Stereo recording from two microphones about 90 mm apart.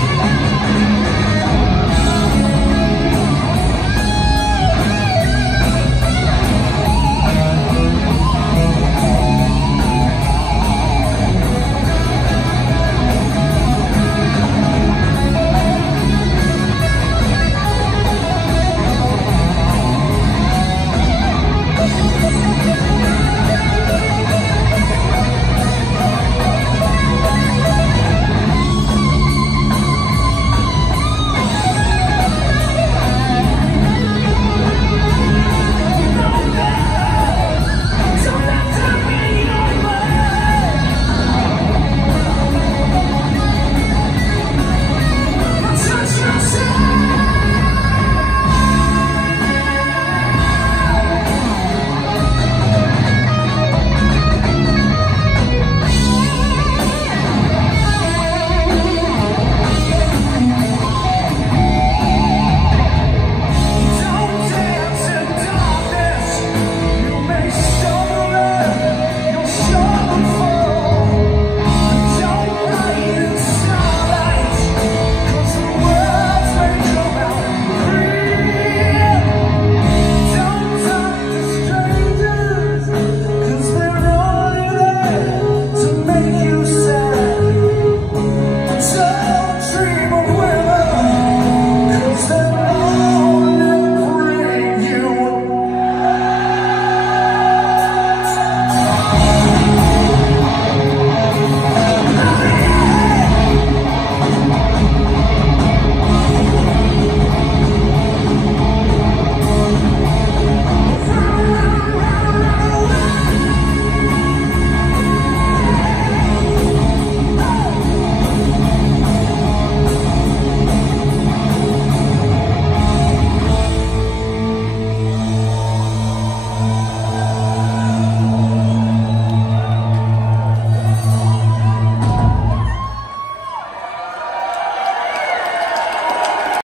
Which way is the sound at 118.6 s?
35° right (ahead or behind).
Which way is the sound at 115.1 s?
35° left (ahead or behind).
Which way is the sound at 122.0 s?
35° left (ahead or behind).